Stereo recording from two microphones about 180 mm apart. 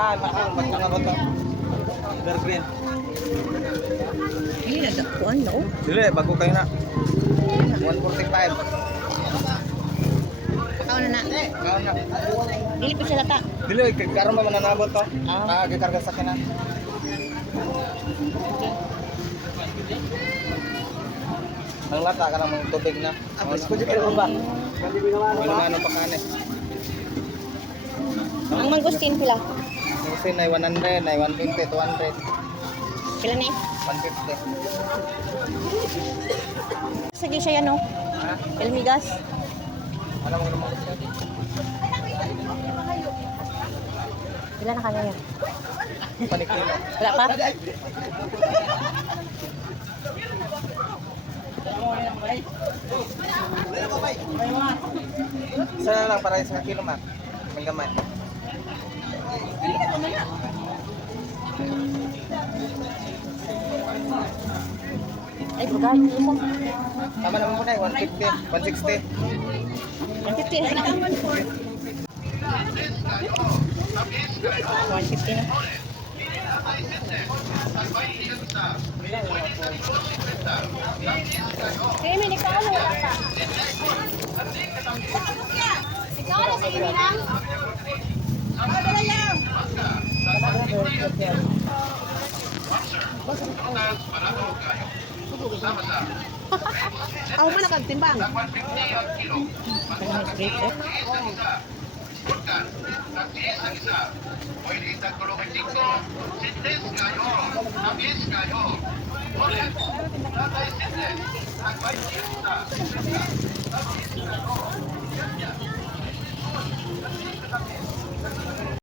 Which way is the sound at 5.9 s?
90° right.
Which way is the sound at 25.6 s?
40° right (ahead or behind).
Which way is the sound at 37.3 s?
45° right (ahead or behind).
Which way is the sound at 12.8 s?
40° right (ahead or behind).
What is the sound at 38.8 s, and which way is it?
Speech, 45° right (ahead or behind).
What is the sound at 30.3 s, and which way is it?
Speech, 40° right (ahead or behind).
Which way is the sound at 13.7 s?
65° right (ahead or behind).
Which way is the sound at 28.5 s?
30° right (ahead or behind).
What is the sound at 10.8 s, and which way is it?
Speech, 50° right (ahead or behind).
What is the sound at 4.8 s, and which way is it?
Speech, 65° right (ahead or behind).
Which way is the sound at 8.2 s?
60° right (ahead or behind).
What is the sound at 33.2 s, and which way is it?
Speech, 40° right (ahead or behind).